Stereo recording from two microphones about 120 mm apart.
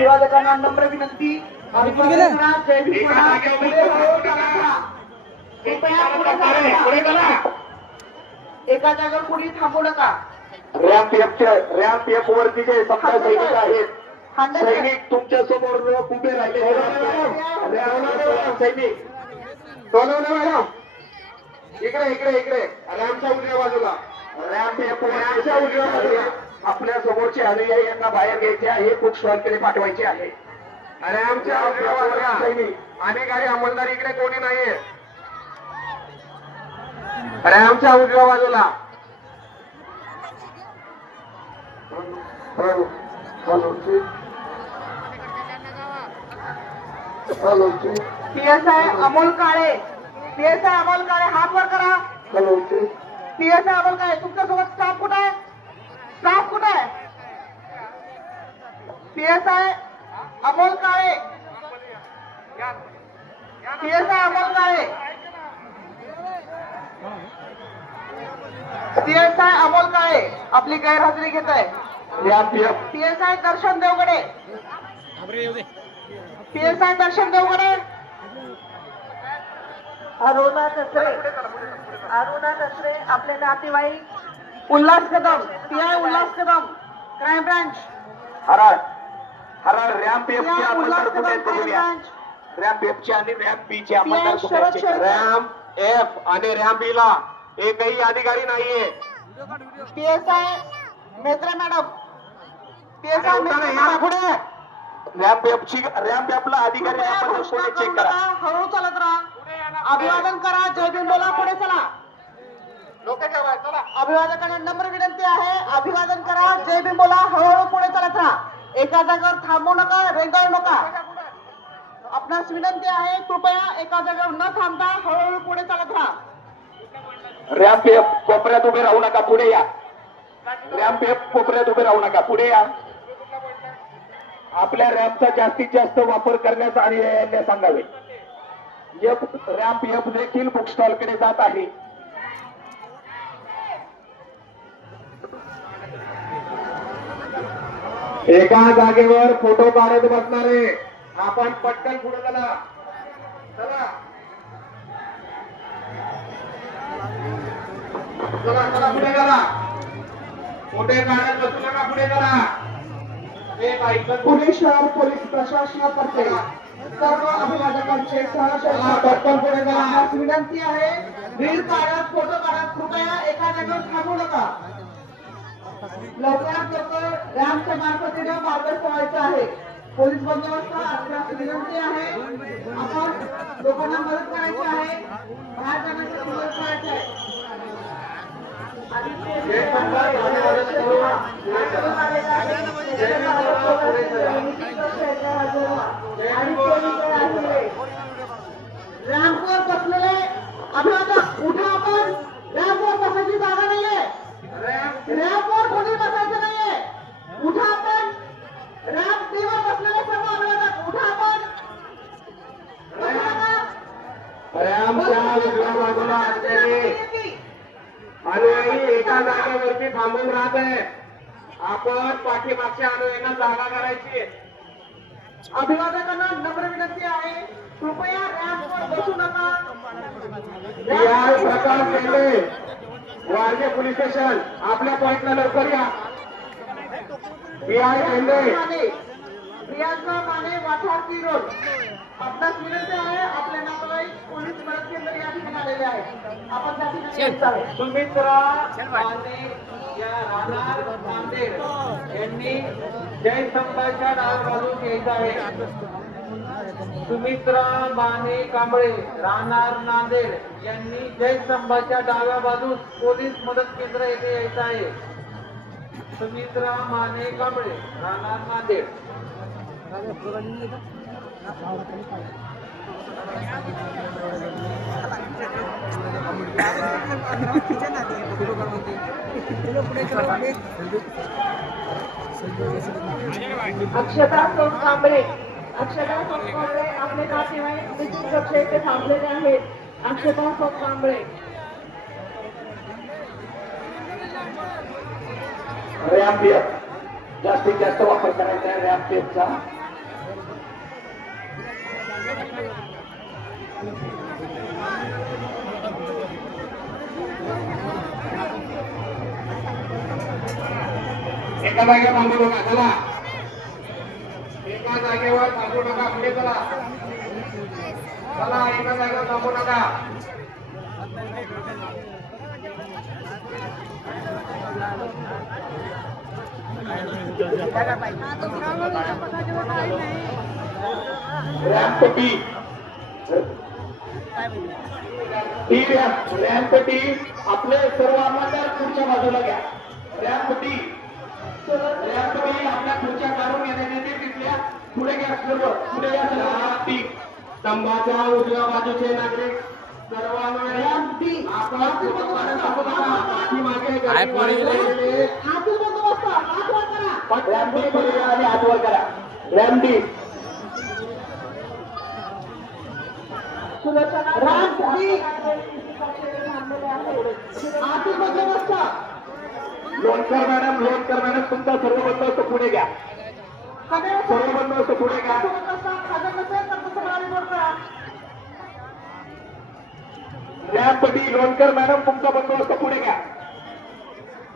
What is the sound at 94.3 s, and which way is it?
Speech, 35° left (ahead or behind).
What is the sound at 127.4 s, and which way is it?
A woman's voice, 50° left (ahead or behind).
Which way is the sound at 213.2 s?
25° left (ahead or behind).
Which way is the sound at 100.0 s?
35° left (ahead or behind).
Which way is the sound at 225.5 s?
25° left (ahead or behind).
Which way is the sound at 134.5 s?
60° left (ahead or behind).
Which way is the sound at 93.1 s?
65° left (ahead or behind).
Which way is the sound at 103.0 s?
30° left (ahead or behind).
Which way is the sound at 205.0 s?
30° left (ahead or behind).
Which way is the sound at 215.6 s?
25° left (ahead or behind).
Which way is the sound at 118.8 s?
40° left (ahead or behind).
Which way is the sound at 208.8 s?
30° left (ahead or behind).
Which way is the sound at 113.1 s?
35° left (ahead or behind).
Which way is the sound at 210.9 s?
35° left (ahead or behind).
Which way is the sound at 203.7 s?
30° left (ahead or behind).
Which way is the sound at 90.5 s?
20° left (ahead or behind).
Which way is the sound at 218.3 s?
15° left (ahead or behind).